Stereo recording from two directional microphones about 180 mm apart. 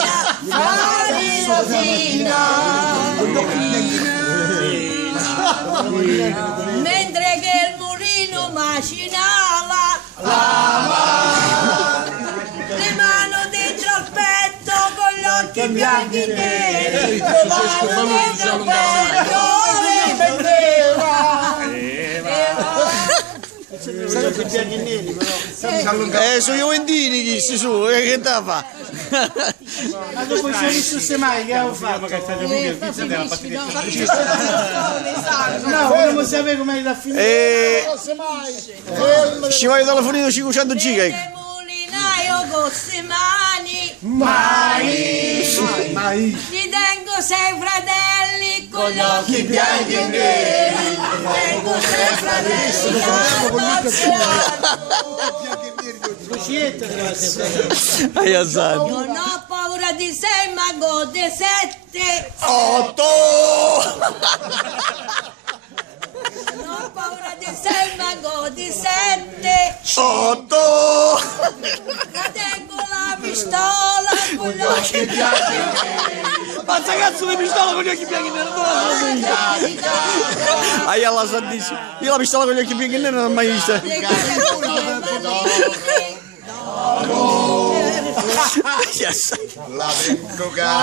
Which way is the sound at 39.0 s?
15° right (ahead or behind).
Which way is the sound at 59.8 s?
10° right (ahead or behind).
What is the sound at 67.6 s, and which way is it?
Music, 10° right (ahead or behind).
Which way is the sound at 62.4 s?
15° right (ahead or behind).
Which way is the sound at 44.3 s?
15° right (ahead or behind).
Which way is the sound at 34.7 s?
10° right (ahead or behind).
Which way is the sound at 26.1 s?
15° right (ahead or behind).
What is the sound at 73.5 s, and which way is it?
A man's voice, 5° right (ahead or behind).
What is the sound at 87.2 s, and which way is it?
Music, 15° right (ahead or behind).